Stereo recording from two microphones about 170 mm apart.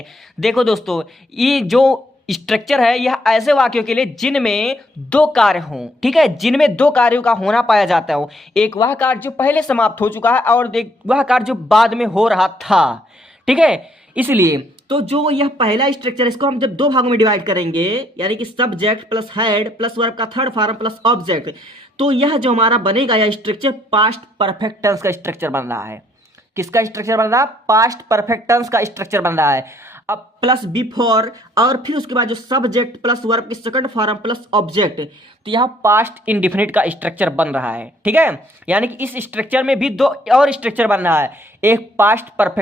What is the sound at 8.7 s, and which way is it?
Speech, 15° left (ahead or behind).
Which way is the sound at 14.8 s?
35° right (ahead or behind).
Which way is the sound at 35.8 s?
15° right (ahead or behind).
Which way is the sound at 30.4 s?
30° right (ahead or behind).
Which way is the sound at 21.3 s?
25° right (ahead or behind).